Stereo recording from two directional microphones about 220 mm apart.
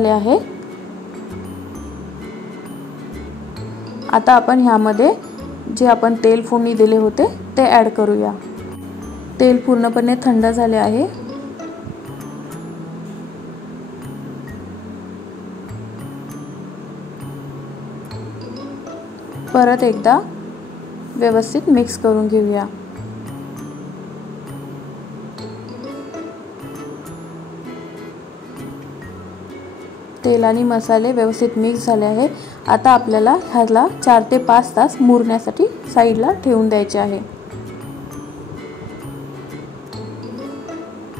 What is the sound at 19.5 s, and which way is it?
A woman's voice, 15° left (ahead or behind).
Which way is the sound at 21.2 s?
10° left (ahead or behind).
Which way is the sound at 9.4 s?
15° left (ahead or behind).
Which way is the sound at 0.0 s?
20° left (ahead or behind).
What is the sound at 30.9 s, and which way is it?
A woman's voice, 15° left (ahead or behind).